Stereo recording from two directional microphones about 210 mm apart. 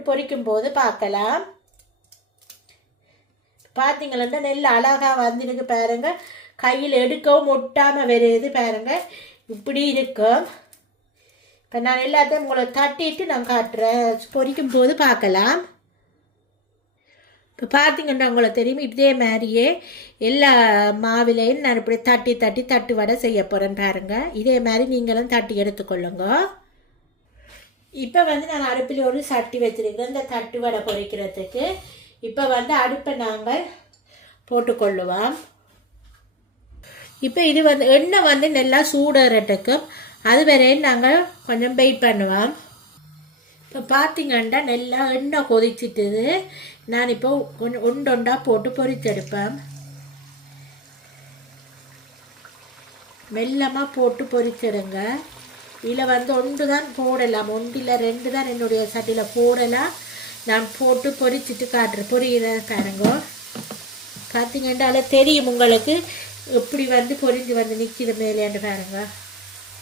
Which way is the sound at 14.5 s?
45° left (ahead or behind).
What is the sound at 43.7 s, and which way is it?
A woman's voice, 40° left (ahead or behind).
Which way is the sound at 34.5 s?
40° left (ahead or behind).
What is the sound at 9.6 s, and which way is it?
Speech, 25° left (ahead or behind).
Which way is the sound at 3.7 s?
25° left (ahead or behind).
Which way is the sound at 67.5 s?
45° left (ahead or behind).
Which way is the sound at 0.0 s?
25° left (ahead or behind).